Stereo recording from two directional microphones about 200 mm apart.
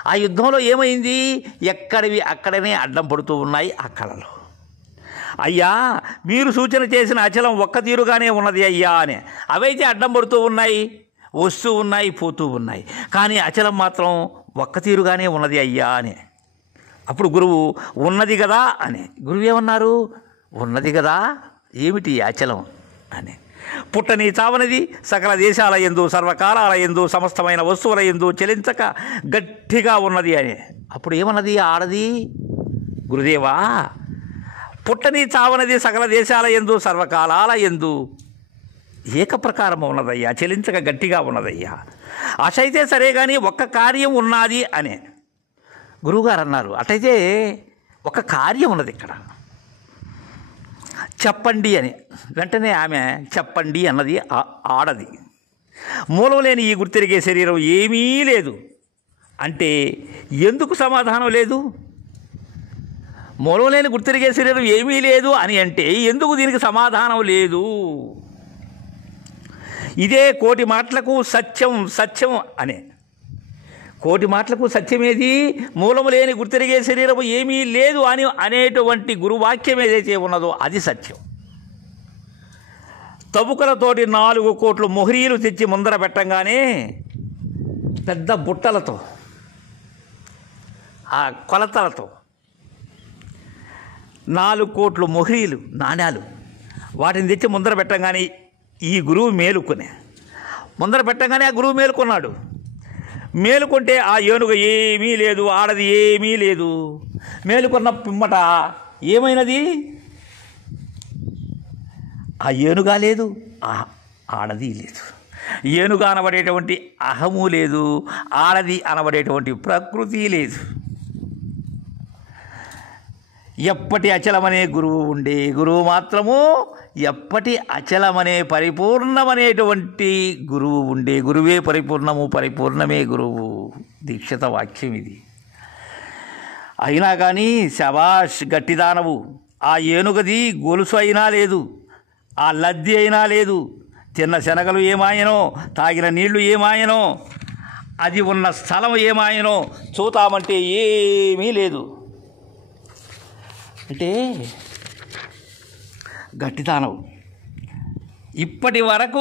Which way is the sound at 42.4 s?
30° left (ahead or behind).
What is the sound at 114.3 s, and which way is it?
Speech, 10° left (ahead or behind).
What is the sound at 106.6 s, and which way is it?
A man's voice, 50° left (ahead or behind).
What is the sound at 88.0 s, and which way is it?
A man's voice, 30° left (ahead or behind).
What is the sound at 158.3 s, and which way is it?
A man's voice, 30° left (ahead or behind).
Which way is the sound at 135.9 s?
45° left (ahead or behind).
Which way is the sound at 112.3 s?
25° left (ahead or behind).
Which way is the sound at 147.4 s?
55° left (ahead or behind).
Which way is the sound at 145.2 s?
45° left (ahead or behind).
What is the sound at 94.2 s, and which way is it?
A man's voice, 45° left (ahead or behind).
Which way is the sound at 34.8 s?
40° left (ahead or behind).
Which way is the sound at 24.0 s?
35° left (ahead or behind).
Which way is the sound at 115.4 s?
45° left (ahead or behind).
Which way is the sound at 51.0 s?
40° left (ahead or behind).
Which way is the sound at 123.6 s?
35° left (ahead or behind).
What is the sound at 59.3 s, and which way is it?
A man's voice, 50° left (ahead or behind).